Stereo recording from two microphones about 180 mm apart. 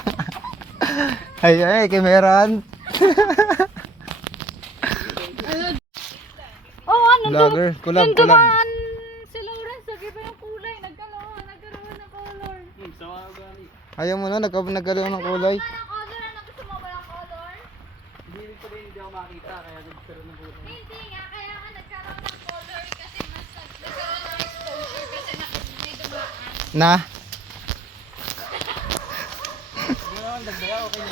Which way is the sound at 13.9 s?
20° left (ahead or behind).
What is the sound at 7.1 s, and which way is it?
Speech, 30° left (ahead or behind).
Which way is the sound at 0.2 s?
15° left (ahead or behind).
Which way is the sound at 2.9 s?
25° left (ahead or behind).